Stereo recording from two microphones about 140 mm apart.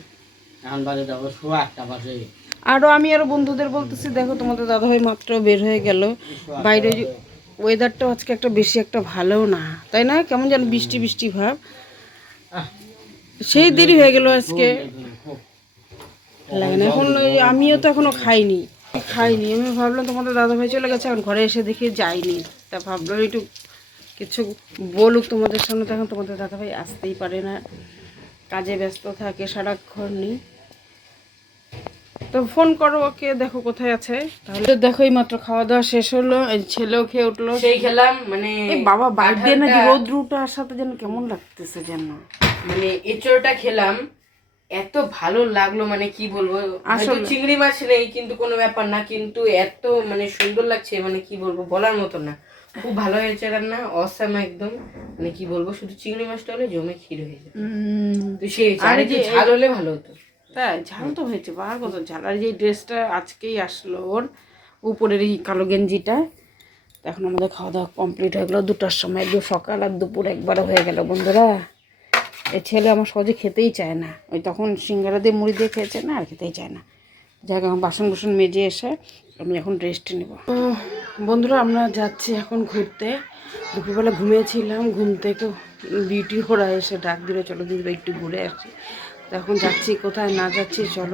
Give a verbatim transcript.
এখন বাজে যাবো সোয়া একটা বাজে। আরও আমি আরও বন্ধুদের বলতেছি, দেখো তোমাদের দাদাভাই মাত্র বের হয়ে গেল বাইরে। ওয়েদারটাও আজকে একটা বেশি একটা ভালোও না, তাই না? কেমন যেন বৃষ্টি বৃষ্টি ভাব, সেই দেরি হয়ে গেল আজকে। লাগে না এখন, আমিও তো এখনও খাইনি খাইনি আমি ভাবলাম তোমাদের দাদাভাই চলে গেছে, এখন ঘরে এসে দেখি যাইনি, তা ভাবলাম একটু কিছু বলুক তোমাদের সামনে। তখন তোমাদের দাদাভাই আসতেই পারে না, কাজে ব্যস্ত থাকে সারাক্ষণ নেই, তো ফোন করো ওকে, দেখো কোথায় আছে। তাহলে দেখো এই মাত্র খাওয়া দাওয়া শেষ হলো, এই ছেলেও খেয়ে উঠলো, সেই খেলাম। মানে বাবা বাইর দিয়ে না রোদ্রুটার সাথে যেন কেমন লাগতেছে যেন, মানে এঁচড়টা খেলাম, এত ভালো লাগলো, মানে কি বলবো। আসলে চিংড়ি মাছ নেই কিন্তু কোনো ব্যাপার না, কিন্তু এত মানে সুন্দর লাগছে, মানে কি বলবো বলার মতো না। খুব ভালো হয়েছে রান্না, অসাম একদম, মানে কি বলবো। শুধু চিংড়ি মাছটা হলে জমে ক্ষীর হয়ে যায়, তো সেই ঝাল হলে ভালো হতো। তাই ঝাল তো হয়েছে, বার কত ঝাল। আর যে ড্রেসটা আজকেই আসলো ওর, উপরের এই কালো গেঞ্জিটা, এখন আমাদের খাওয়া দাওয়া কমপ্লিট হয়ে গেলো দুটার সময়, দু সকাল আর দুপুর একবার হয়ে গেল বন্ধুরা। এই ছেলে আমার সহজে খেতেই চায় না, ওই তখন সিঙ্গারা দিয়ে মুড়ি দিয়ে খেয়েছে না, আর খেতেই চায় না। যাক আমার বাসন কুসন মেজে এসে আমি এখন রেস্ট নেব। বন্ধুরা আমরা যাচ্ছি এখন ঘুরতে। দুপুরবেলা ঘুমিয়েছিলাম, ঘুম থেকে বিউটি ওরা এসে ডাক দিলে চলো দিদি একটু ঘুরে আসছি। তো এখন যাচ্ছি, কোথায় না যাচ্ছি চলো।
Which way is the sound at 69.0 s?
20° left (ahead or behind).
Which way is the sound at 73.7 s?
15° left (ahead or behind).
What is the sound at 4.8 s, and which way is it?
Speech, 55° left (ahead or behind).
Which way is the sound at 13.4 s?
40° left (ahead or behind).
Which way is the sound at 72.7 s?
45° left (ahead or behind).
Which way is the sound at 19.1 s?
10° left (ahead or behind).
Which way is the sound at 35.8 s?
5° right (ahead or behind).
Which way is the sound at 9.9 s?
25° left (ahead or behind).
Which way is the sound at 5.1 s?
40° left (ahead or behind).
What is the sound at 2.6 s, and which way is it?
A man's voice, 5° left (ahead or behind).